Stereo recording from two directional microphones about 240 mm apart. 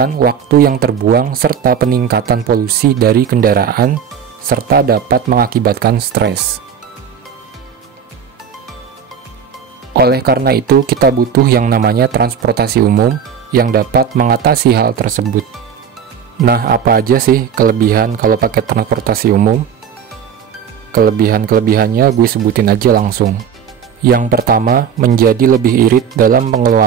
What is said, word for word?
waktu yang terbuang serta peningkatan polusi dari kendaraan, serta dapat mengakibatkan stres. Oleh karena itu, kita butuh yang namanya transportasi umum yang dapat mengatasi hal tersebut. Nah, apa aja sih kelebihan kalau pakai transportasi umum? Kelebihan-kelebihannya gue sebutin aja langsung. Yang pertama, menjadi lebih irit dalam pengeluaran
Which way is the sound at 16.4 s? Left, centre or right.
Right.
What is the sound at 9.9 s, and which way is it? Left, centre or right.
Speech, right.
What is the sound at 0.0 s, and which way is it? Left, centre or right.
Speech, right.